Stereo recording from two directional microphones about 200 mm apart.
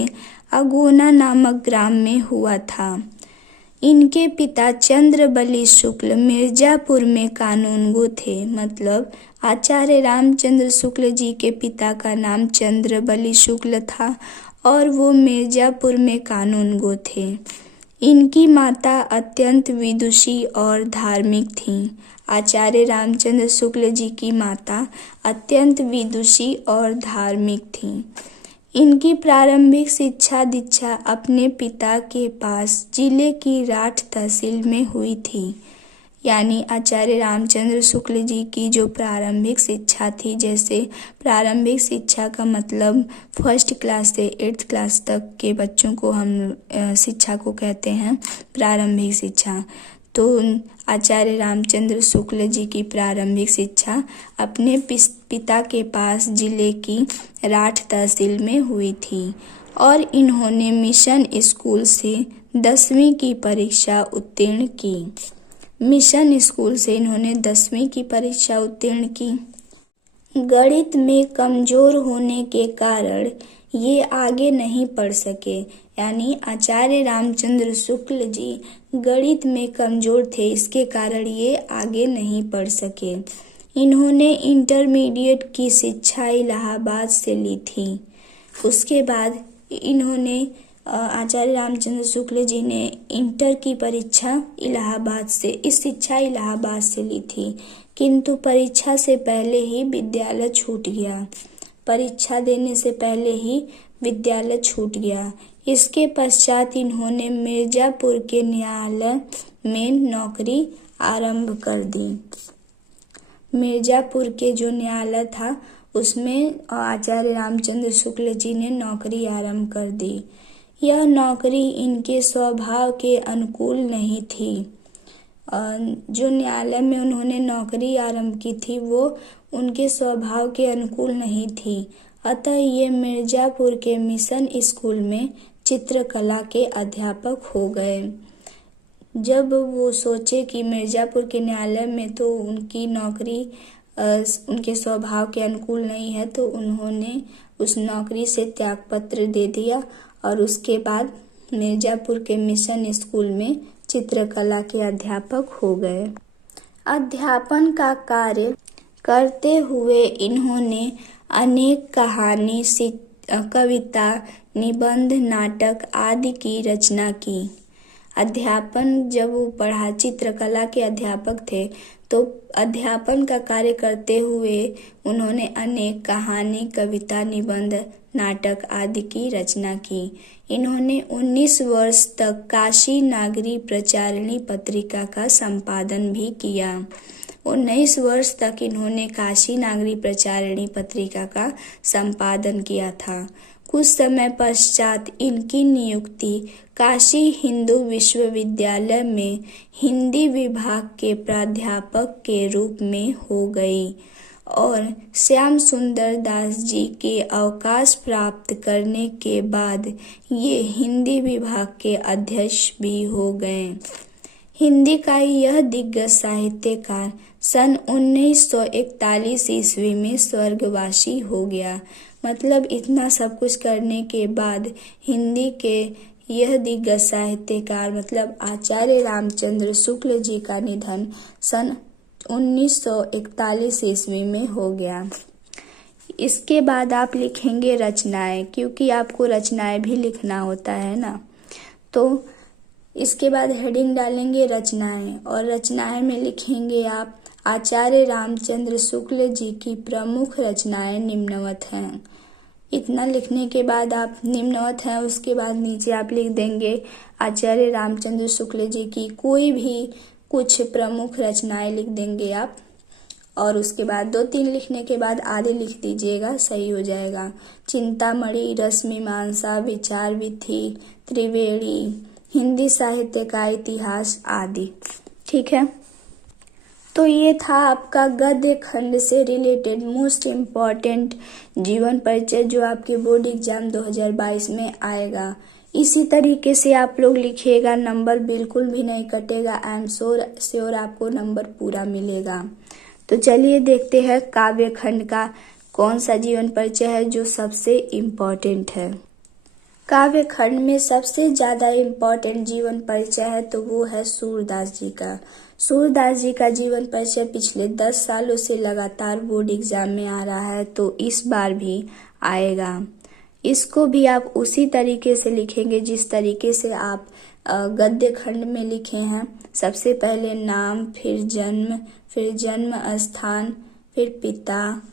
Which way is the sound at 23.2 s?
40° left (ahead or behind).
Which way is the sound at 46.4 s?
40° left (ahead or behind).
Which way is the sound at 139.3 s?
30° left (ahead or behind).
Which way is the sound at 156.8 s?
25° left (ahead or behind).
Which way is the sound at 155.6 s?
10° right (ahead or behind).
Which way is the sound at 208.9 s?
35° left (ahead or behind).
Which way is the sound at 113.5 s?
25° left (ahead or behind).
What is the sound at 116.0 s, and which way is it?
Speech, 30° left (ahead or behind).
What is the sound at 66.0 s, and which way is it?
A woman's voice, 40° left (ahead or behind).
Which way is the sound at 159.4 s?
25° left (ahead or behind).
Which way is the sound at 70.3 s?
30° left (ahead or behind).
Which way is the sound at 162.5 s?
30° left (ahead or behind).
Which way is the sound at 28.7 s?
30° left (ahead or behind).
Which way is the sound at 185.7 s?
40° left (ahead or behind).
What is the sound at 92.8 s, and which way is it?
Speech, 30° left (ahead or behind).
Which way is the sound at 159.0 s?
5° right (ahead or behind).